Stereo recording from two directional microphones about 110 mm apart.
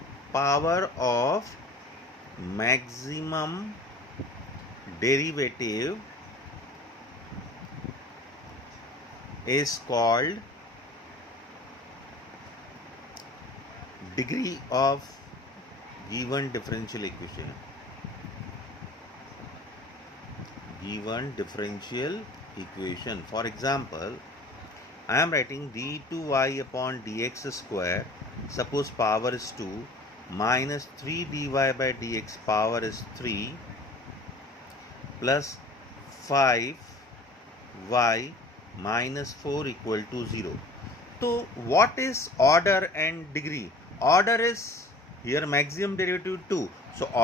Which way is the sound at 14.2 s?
35° left (ahead or behind).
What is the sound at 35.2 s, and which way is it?
Speech, 30° left (ahead or behind).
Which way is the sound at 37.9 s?
30° left (ahead or behind).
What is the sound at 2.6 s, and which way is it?
Speech, 25° left (ahead or behind).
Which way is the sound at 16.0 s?
35° left (ahead or behind).